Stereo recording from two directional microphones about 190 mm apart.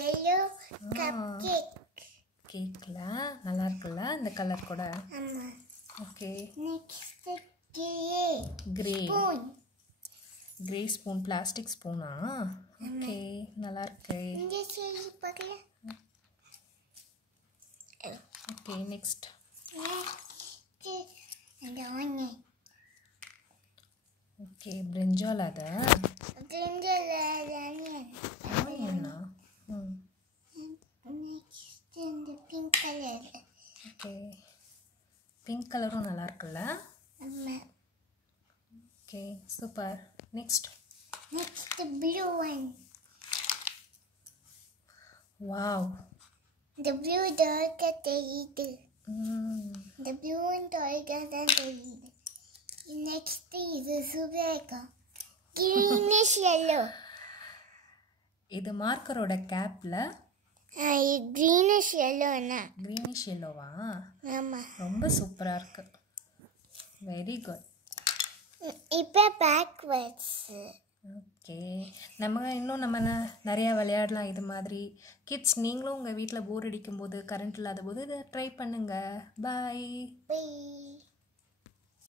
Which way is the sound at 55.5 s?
50° right (ahead or behind).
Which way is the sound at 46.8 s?
55° right (ahead or behind).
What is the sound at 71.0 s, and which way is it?
Female singing, 15° left (ahead or behind).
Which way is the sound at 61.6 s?
45° right (ahead or behind).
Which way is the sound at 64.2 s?
45° right (ahead or behind).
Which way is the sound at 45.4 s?
15° left (ahead or behind).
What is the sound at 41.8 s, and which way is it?
Child singing, 50° right (ahead or behind).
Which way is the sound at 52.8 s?
50° right (ahead or behind).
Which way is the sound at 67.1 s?
20° left (ahead or behind).